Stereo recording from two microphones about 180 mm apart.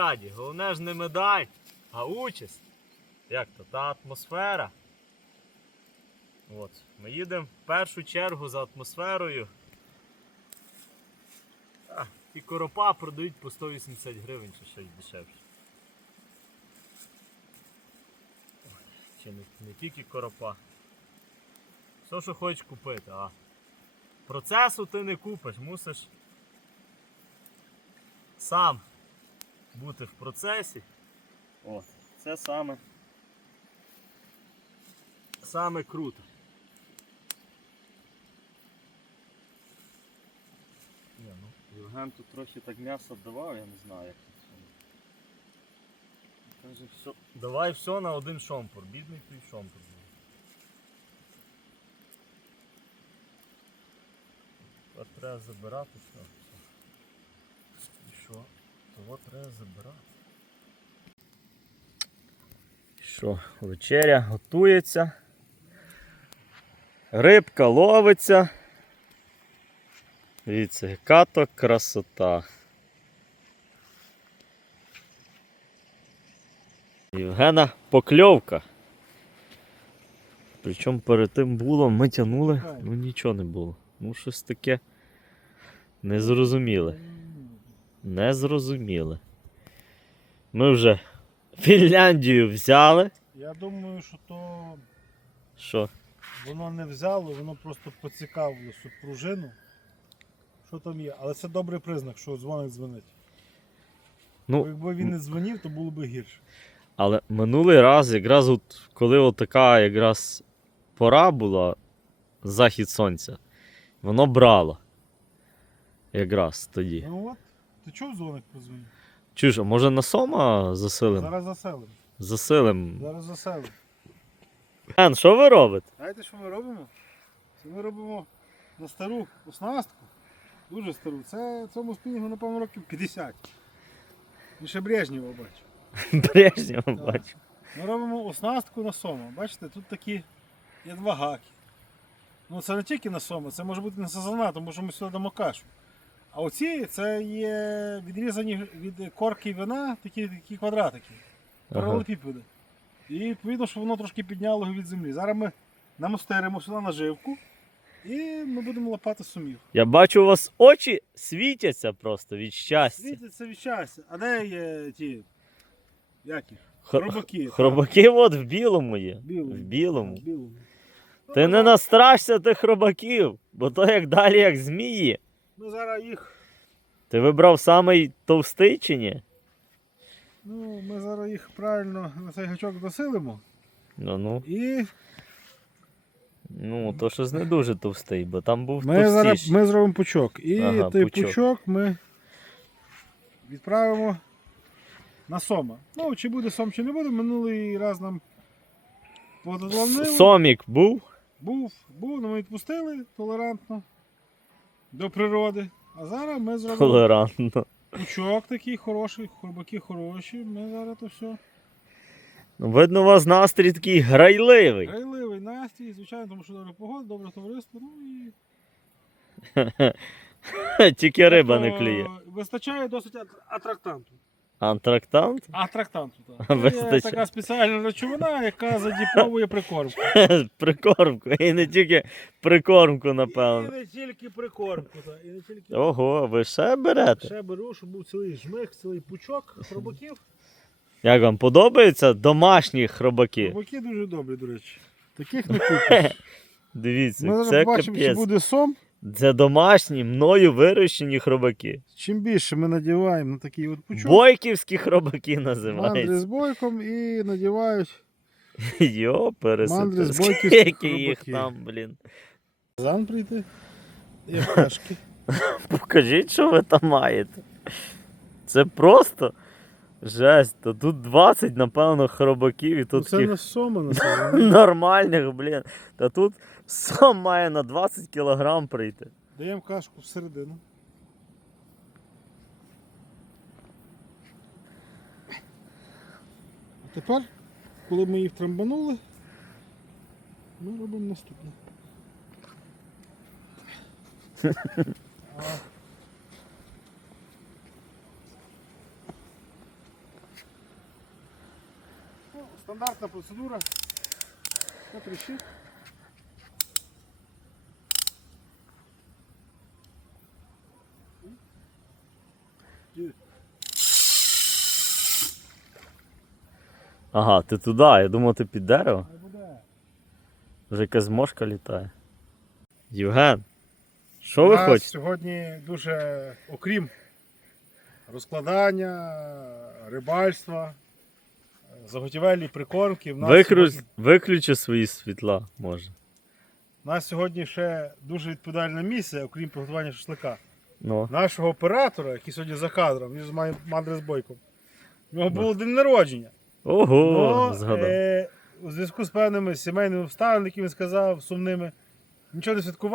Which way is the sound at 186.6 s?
5° right (ahead or behind).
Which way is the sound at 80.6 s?
5° right (ahead or behind).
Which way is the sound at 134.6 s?
Centre (ahead or behind).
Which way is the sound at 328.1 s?
5° right (ahead or behind).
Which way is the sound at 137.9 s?
5° left (ahead or behind).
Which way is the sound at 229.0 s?
10° right (ahead or behind).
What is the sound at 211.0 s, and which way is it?
Speech, centre (ahead or behind).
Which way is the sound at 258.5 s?
Centre (ahead or behind).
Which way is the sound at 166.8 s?
5° right (ahead or behind).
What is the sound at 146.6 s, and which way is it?
Speech, 5° left (ahead or behind).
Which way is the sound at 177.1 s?
10° right (ahead or behind).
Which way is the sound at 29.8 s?
20° right (ahead or behind).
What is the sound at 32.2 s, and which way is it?
Speech, 20° right (ahead or behind).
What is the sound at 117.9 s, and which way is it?
Speech, 15° right (ahead or behind).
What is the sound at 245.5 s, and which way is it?
Speech, 5° right (ahead or behind).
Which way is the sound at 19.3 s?
20° right (ahead or behind).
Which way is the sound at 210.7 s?
15° left (ahead or behind).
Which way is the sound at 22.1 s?
20° right (ahead or behind).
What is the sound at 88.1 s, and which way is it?
Speech, 5° right (ahead or behind).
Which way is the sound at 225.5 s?
Centre (ahead or behind).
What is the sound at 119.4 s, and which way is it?
Speech, centre (ahead or behind).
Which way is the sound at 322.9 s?
Centre (ahead or behind).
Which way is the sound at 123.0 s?
10° right (ahead or behind).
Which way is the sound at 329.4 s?
5° left (ahead or behind).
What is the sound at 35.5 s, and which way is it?
Speech, 20° right (ahead or behind).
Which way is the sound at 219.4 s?
10° right (ahead or behind).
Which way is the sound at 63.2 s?
20° right (ahead or behind).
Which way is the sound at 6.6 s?
20° right (ahead or behind).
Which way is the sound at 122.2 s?
Centre (ahead or behind).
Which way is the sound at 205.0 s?
Centre (ahead or behind).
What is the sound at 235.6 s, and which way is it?
Speech, 5° right (ahead or behind).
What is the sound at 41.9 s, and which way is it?
Speech, 20° right (ahead or behind).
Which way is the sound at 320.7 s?
15° right (ahead or behind).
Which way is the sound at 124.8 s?
10° right (ahead or behind).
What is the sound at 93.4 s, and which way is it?
Speech, 15° right (ahead or behind).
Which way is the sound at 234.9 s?
15° right (ahead or behind).